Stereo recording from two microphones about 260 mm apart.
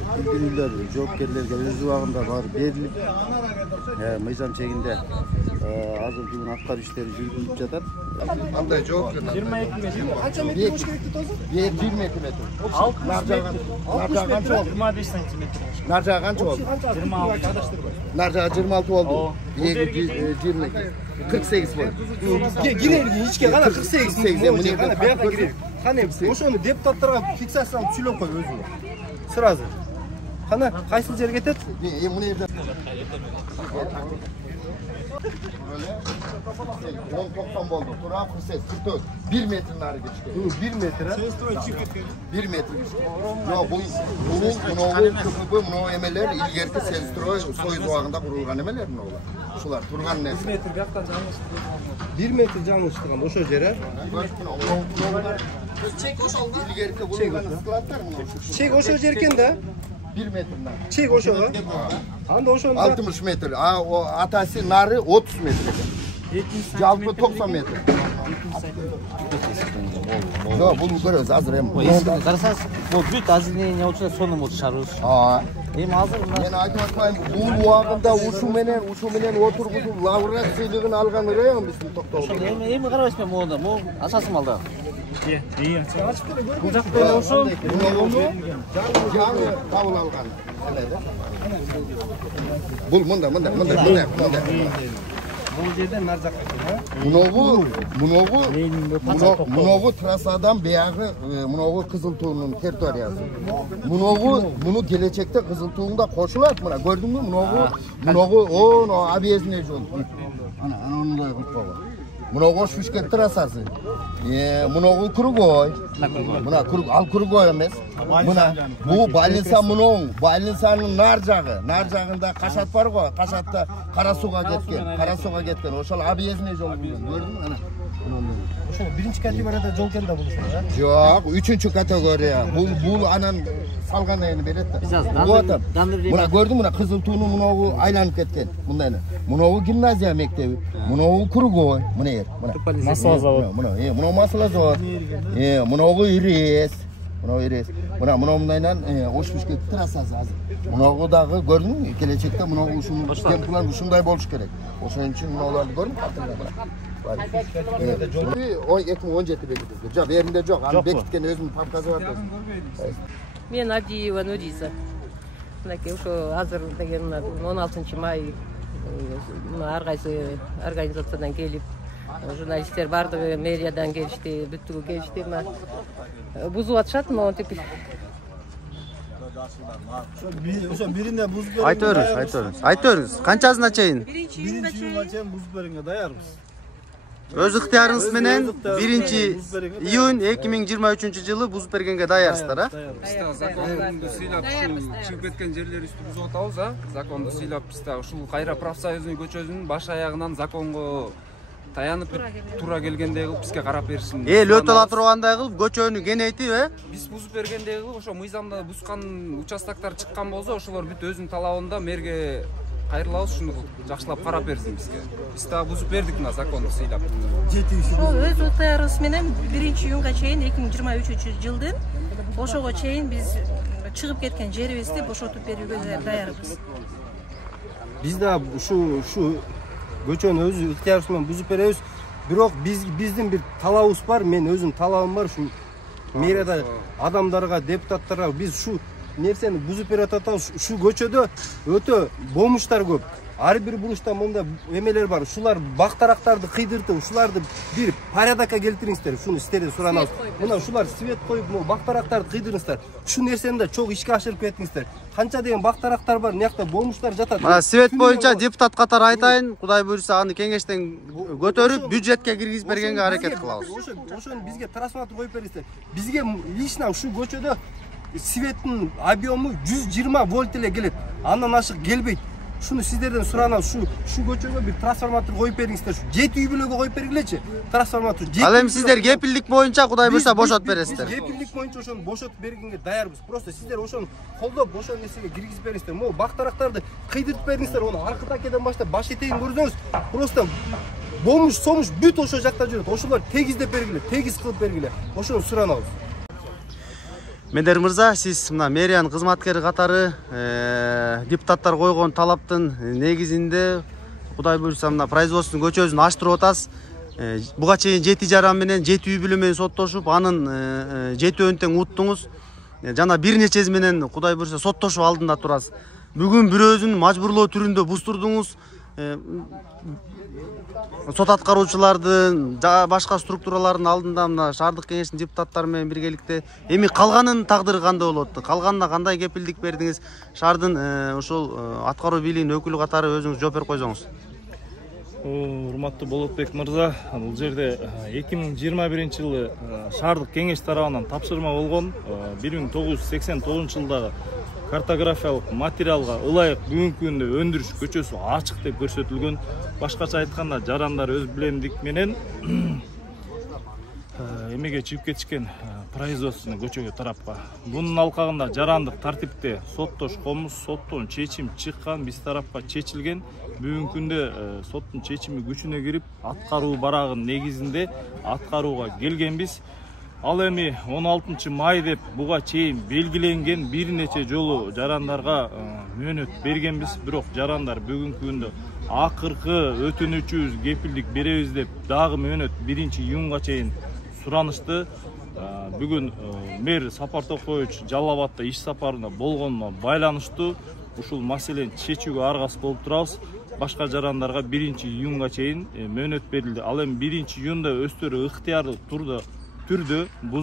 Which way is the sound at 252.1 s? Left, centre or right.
Centre.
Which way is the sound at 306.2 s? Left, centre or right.
Centre.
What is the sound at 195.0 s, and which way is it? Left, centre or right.
Speech, right.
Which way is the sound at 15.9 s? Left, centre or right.
Centre.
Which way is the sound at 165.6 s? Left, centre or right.
Centre.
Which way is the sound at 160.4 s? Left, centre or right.
Right.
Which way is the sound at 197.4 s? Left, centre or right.
Centre.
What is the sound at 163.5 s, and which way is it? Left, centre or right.
Speech, centre.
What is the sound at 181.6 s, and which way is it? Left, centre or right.
Speech, centre.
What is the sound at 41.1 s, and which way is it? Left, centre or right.
Speech, right.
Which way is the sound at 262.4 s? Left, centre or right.
Centre.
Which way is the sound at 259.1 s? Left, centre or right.
Centre.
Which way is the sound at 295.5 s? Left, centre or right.
Centre.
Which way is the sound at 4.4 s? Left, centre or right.
Centre.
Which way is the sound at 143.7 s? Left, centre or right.
Right.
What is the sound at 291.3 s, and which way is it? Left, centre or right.
Speech, centre.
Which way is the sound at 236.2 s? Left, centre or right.
Centre.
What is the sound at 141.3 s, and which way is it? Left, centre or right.
A man's voice, right.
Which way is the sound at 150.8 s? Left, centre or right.
Right.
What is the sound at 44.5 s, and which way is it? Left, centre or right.
Speech, centre.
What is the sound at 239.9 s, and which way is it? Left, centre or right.
A man's voice, centre.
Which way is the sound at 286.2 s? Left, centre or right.
Centre.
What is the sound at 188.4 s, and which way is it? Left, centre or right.
A man's voice, centre.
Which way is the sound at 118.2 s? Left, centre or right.
Right.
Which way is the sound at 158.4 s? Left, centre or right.
Centre.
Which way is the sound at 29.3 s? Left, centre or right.
Centre.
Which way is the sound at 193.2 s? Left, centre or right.
Right.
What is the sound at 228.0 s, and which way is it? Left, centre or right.
Speech, centre.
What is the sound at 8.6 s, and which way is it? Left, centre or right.
A man's voice, left.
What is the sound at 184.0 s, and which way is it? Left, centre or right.
Speech, right.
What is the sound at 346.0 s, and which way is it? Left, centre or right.
Speech, centre.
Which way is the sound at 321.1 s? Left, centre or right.
Centre.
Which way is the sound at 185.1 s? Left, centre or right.
Centre.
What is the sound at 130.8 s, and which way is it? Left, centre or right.
Speech, right.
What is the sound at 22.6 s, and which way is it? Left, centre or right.
Speech, right.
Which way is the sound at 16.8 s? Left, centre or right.
Right.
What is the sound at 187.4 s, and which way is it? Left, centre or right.
Speech, centre.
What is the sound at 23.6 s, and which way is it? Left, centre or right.
Speech, right.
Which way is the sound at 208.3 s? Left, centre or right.
Centre.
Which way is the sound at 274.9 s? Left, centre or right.
Centre.